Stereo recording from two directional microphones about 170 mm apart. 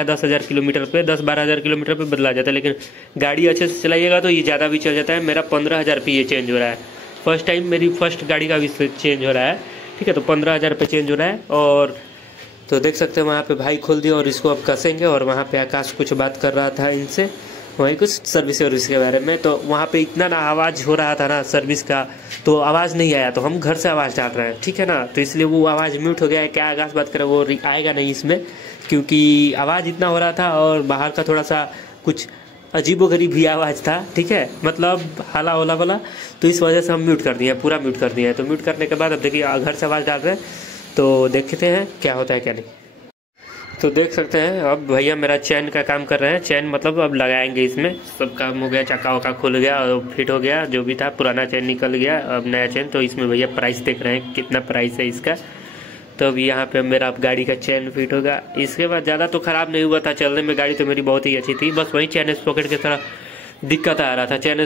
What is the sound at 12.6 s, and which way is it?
A man's voice, 20° left (ahead or behind).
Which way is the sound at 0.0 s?
10° left (ahead or behind).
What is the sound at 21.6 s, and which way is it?
Speech, 15° left (ahead or behind).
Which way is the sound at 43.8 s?
25° left (ahead or behind).